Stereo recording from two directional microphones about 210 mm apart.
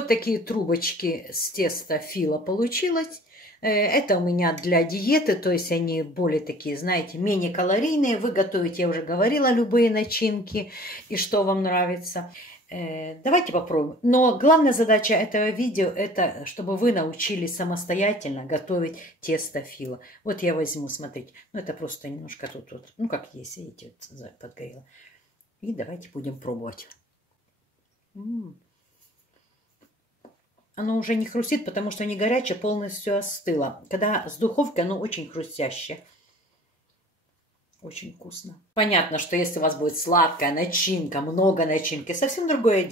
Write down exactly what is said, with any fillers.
Вот такие трубочки с теста фила получилось. Это у меня для диеты, то есть они более такие, знаете, менее калорийные. Вы готовите, я уже говорила, любые начинки и что вам нравится. Давайте попробуем. Но главная задача этого видео, это чтобы вы научились самостоятельно готовить тесто фила. Вот я возьму, смотрите, ну это просто немножко тут вот, ну как есть, видите, вот подгорело. И давайте будем пробовать. М-м. Оно уже не хрустит, потому что не горячее, полностью остыло. Когда с духовки, оно очень хрустящее. Очень вкусно. Понятно, что если у вас будет сладкая начинка, много начинки, совсем другое дело.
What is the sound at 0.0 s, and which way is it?
Speech, 45° left (ahead or behind).